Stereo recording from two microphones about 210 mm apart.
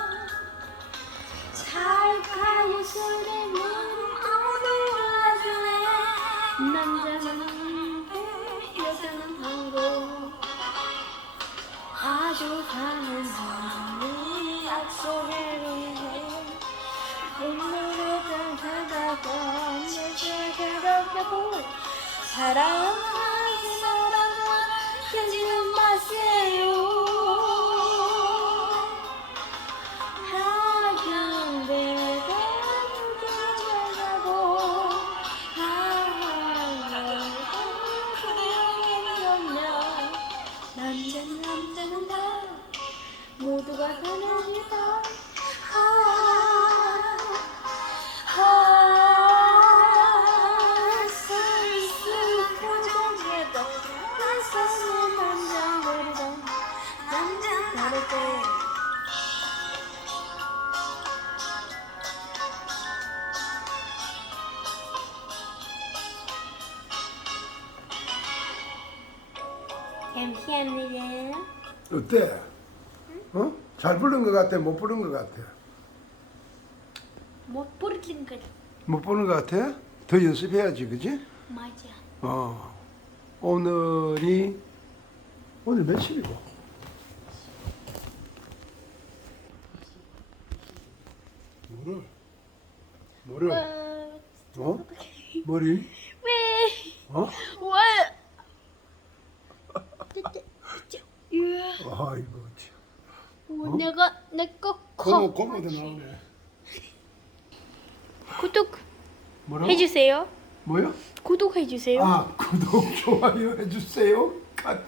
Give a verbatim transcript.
찰칵 소리는 아무도 몰라주네. 남자는 배, 여자는 항공. 아주 가는 사람이 약속을 위해 눈물을 닦아가고 내게 괴롭혀도 사랑하지 말아도 견디는 마세요. 하경배가 누구를 가고 하늘가 그대로 내렸냐. 남자는 남자는 다 모두가 가능이다. 감사합니다. 어때? 응? 어? 잘 부른 것 같아? 못 부른 것 같아? 못 부른 것 같아. 못 부른 것 같아? 더 연습해야지, 그지? 맞아. 어. 오늘이 오늘 며칠이고? 뭐를? 뭐를? 어? 머리? 왜? 어? 왜? 아이고 참. 어? 내가 내거 커. 고모도 나오네. 구독 뭐라고? 해주세요. 뭐요? 구독해주세요. 아 구독 좋아요 해주세요.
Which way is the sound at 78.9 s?
10° left (ahead or behind).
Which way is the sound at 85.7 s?
20° left (ahead or behind).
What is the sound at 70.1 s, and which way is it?
Speech, 10° left (ahead or behind).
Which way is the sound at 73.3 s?
15° left (ahead or behind).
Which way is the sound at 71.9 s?
25° left (ahead or behind).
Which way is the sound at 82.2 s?
Centre (ahead or behind).